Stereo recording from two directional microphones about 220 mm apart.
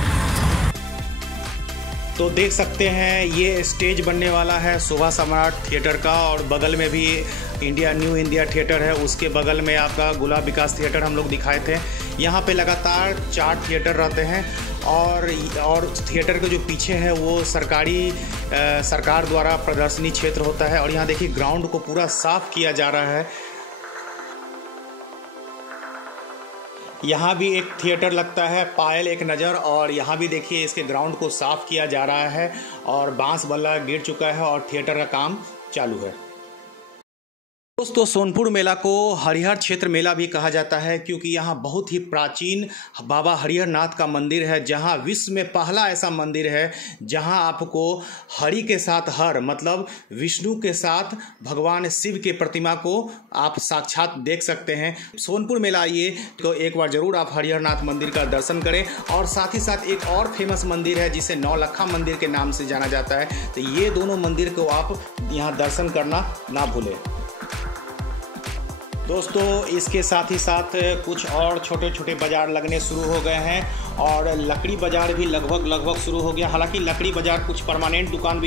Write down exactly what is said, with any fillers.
तो देख सकते हैं ये स्टेज बनने वाला है शोभा सम्राट थिएटर का, और बगल में भी इंडिया न्यू इंडिया थिएटर है, उसके बगल में आपका गुलाब विकास थिएटर हम लोग दिखाए थे। यहाँ पे लगातार चार थिएटर रहते हैं, और और थिएटर के जो पीछे है वो सरकारी आ, सरकार द्वारा प्रदर्शनी क्षेत्र होता है। और यहाँ देखिए ग्राउंड को पूरा साफ किया जा रहा है। यहाँ भी एक थिएटर लगता है पायल एक नज़र, और यहाँ भी देखिए इसके ग्राउंड को साफ किया जा रहा है, और बांस बल्ला गिर चुका है और थिएटर का काम चालू है। दोस्तों सोनपुर मेला को हरिहर क्षेत्र मेला भी कहा जाता है, क्योंकि यहाँ बहुत ही प्राचीन बाबा हरिहर नाथ का मंदिर है, जहाँ विश्व में पहला ऐसा मंदिर है जहाँ आपको हरि के साथ हर मतलब विष्णु के साथ भगवान शिव के प्रतिमा को आप साक्षात देख सकते हैं। सोनपुर मेला आइए तो एक बार ज़रूर आप हरिहर नाथ मंदिर का दर्शन करें। और साथ ही साथ एक और फेमस मंदिर है जिसे नौलखा मंदिर के नाम से जाना जाता है, तो ये दोनों मंदिर को आप यहाँ दर्शन करना ना भूलें। दोस्तों इसके साथ ही साथ कुछ और छोटे छोटे बाज़ार लगने शुरू हो गए हैं, और लकड़ी बाज़ार भी लगभग लगभग शुरू हो गया। हालांकि लकड़ी बाज़ार कुछ परमानेंट दुकान भी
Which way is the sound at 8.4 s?
50° left (ahead or behind).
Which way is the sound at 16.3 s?
45° left (ahead or behind).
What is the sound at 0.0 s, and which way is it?
Music, centre (ahead or behind).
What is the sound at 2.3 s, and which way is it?
Speech, 35° left (ahead or behind).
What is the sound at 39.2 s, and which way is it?
A man's voice, 45° left (ahead or behind).